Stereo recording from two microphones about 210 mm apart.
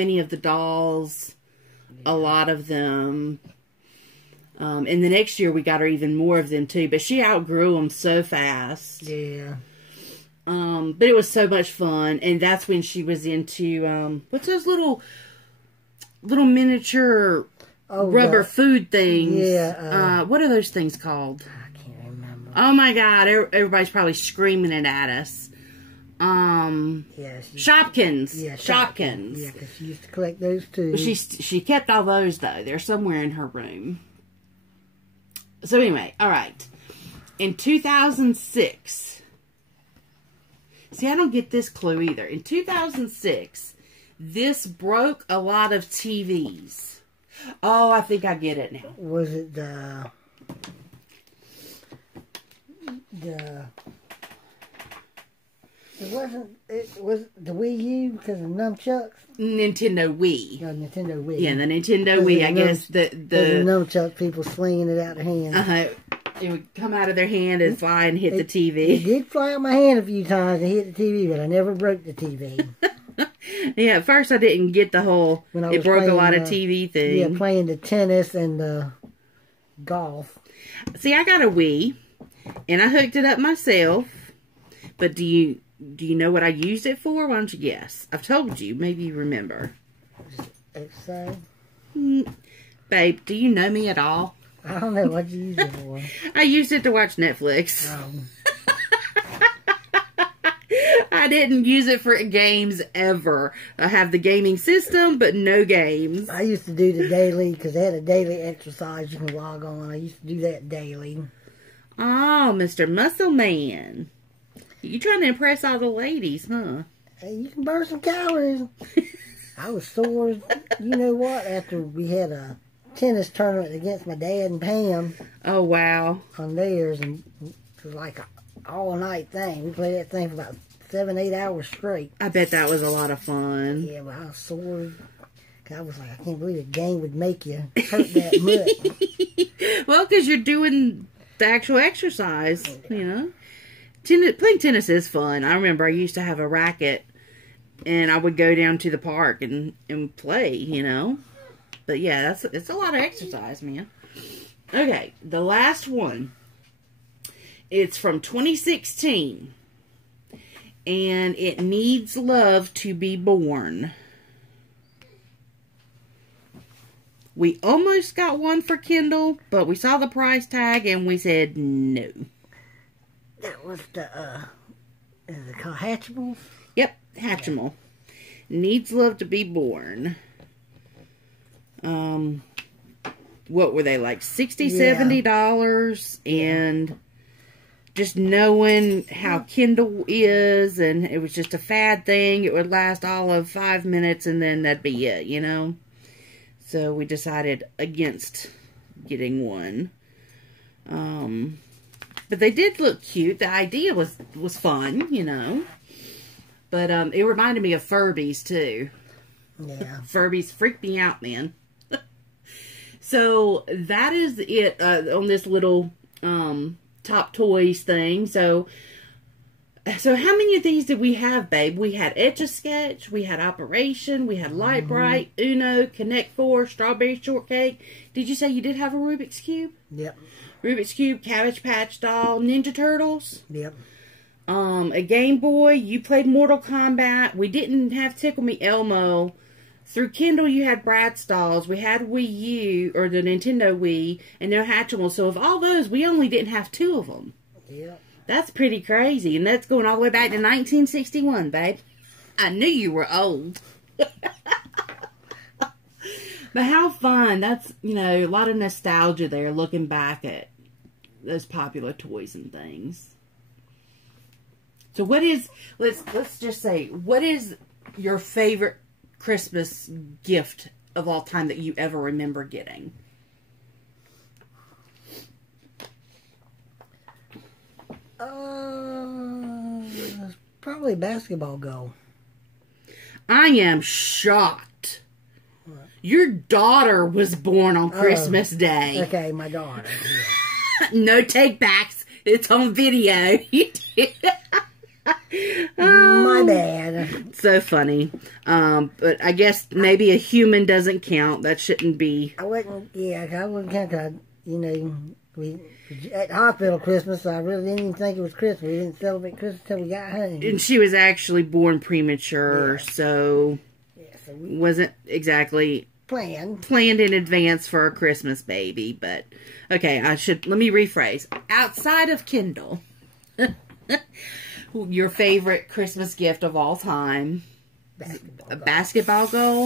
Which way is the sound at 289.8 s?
40° right (ahead or behind).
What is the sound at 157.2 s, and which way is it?
Speech, 35° right (ahead or behind).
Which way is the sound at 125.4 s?
40° right (ahead or behind).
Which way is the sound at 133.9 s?
10° left (ahead or behind).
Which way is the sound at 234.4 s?
35° right (ahead or behind).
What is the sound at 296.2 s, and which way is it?
Speech, 10° left (ahead or behind).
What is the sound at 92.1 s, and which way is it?
Speech, 45° right (ahead or behind).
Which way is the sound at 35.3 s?
35° right (ahead or behind).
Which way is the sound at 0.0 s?
40° right (ahead or behind).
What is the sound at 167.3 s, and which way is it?
Speech, 45° right (ahead or behind).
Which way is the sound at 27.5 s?
40° right (ahead or behind).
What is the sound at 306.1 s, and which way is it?
Speech, 10° left (ahead or behind).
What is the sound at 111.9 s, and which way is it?
Speech, 45° right (ahead or behind).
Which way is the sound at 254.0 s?
40° right (ahead or behind).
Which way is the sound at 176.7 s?
45° right (ahead or behind).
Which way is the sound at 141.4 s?
45° right (ahead or behind).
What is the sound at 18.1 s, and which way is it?
Speech, 45° right (ahead or behind).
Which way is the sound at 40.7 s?
35° right (ahead or behind).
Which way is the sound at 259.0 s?
35° right (ahead or behind).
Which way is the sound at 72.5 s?
45° right (ahead or behind).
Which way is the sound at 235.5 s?
35° right (ahead or behind).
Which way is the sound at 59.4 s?
40° right (ahead or behind).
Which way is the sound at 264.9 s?
35° right (ahead or behind).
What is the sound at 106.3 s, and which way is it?
Speech, 10° left (ahead or behind).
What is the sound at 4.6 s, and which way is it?
Speech, 35° right (ahead or behind).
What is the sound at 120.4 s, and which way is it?
Speech, 45° right (ahead or behind).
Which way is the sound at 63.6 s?
15° left (ahead or behind).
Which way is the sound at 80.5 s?
45° right (ahead or behind).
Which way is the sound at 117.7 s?
15° left (ahead or behind).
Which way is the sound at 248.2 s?
40° right (ahead or behind).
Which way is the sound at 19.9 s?
45° right (ahead or behind).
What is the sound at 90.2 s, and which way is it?
Speech, 15° left (ahead or behind).